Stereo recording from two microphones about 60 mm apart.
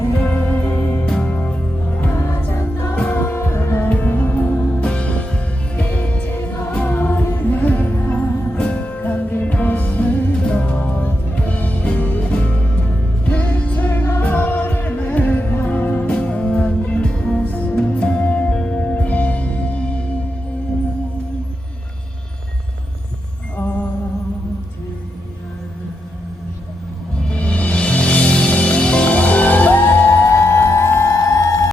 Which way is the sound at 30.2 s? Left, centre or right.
Left.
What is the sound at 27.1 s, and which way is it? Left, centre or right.
Music, centre.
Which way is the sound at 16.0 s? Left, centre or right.
Centre.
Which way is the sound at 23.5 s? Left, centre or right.
Left.